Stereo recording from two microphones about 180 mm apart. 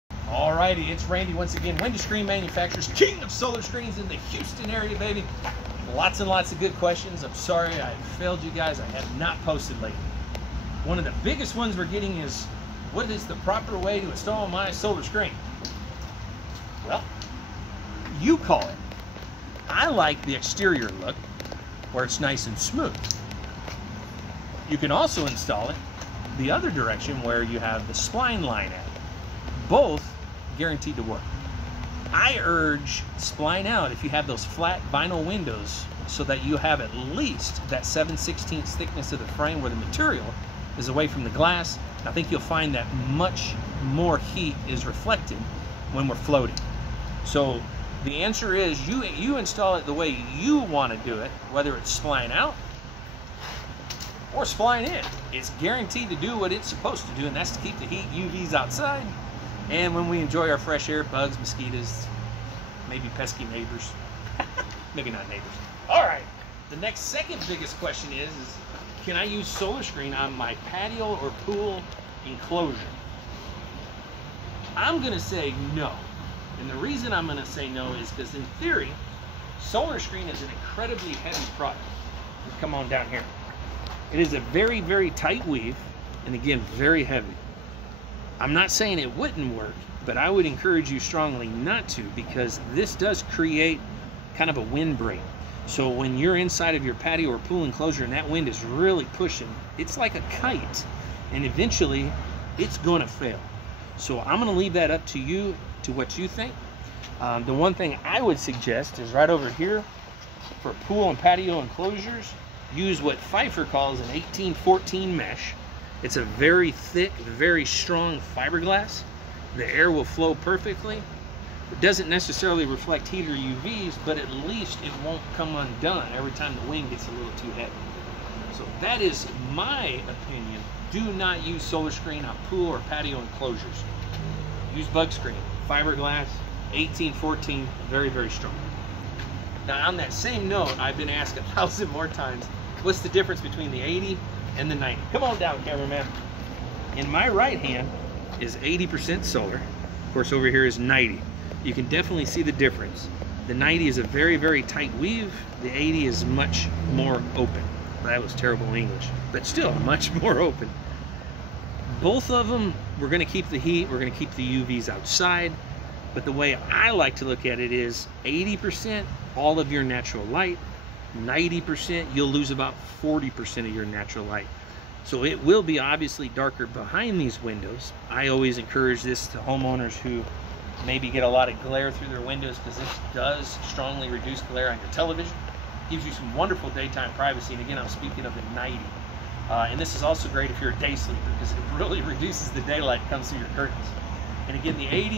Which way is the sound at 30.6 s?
40° left (ahead or behind).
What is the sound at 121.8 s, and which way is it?
Speech, 40° left (ahead or behind).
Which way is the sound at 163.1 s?
5° right (ahead or behind).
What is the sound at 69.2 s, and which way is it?
Speech, 40° left (ahead or behind).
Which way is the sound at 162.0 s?
30° left (ahead or behind).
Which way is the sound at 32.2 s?
35° left (ahead or behind).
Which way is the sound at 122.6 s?
50° left (ahead or behind).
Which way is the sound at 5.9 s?
35° left (ahead or behind).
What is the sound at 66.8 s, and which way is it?
Speech, 35° left (ahead or behind).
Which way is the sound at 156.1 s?
35° left (ahead or behind).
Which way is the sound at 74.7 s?
30° left (ahead or behind).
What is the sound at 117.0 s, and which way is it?
Speech, 55° left (ahead or behind).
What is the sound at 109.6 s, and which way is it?
Speech, 45° left (ahead or behind).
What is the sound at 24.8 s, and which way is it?
Speech, 30° left (ahead or behind).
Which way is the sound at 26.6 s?
25° left (ahead or behind).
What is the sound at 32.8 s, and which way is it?
Speech, 40° left (ahead or behind).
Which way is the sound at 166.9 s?
30° left (ahead or behind).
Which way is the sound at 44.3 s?
40° left (ahead or behind).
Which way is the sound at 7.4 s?
30° left (ahead or behind).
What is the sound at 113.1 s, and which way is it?
Speech, 65° left (ahead or behind).